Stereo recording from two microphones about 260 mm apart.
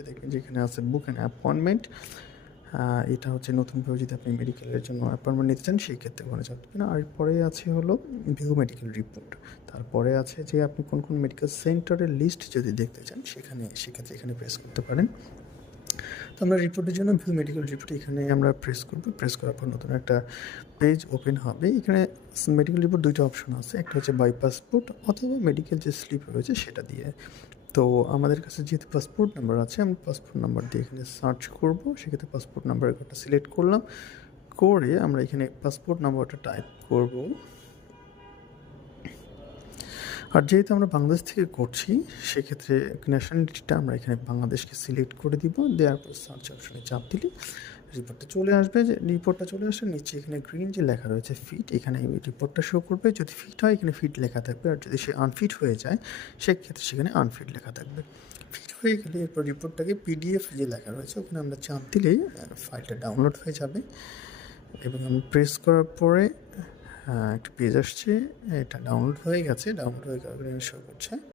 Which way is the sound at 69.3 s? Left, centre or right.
Left.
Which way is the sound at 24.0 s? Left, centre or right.
Left.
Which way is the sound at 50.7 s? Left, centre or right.
Left.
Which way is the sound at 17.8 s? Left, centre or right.
Left.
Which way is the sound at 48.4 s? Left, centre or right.
Left.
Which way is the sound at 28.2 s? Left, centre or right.
Left.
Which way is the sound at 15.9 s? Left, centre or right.
Left.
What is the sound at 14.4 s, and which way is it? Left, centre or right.
Speech, left.